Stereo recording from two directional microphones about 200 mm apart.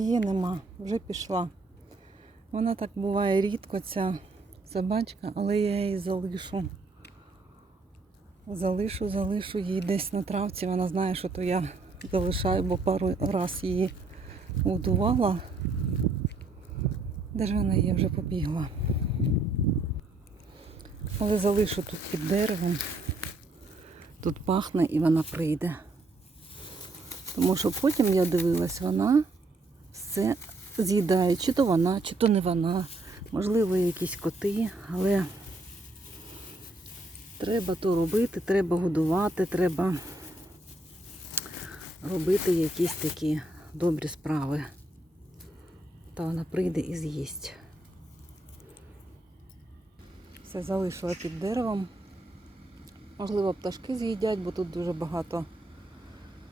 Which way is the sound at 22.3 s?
40° right (ahead or behind).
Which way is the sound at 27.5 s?
20° right (ahead or behind).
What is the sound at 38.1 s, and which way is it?
Speech, 5° right (ahead or behind).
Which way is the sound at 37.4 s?
25° right (ahead or behind).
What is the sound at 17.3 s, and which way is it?
Speech, 30° right (ahead or behind).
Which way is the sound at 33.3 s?
10° right (ahead or behind).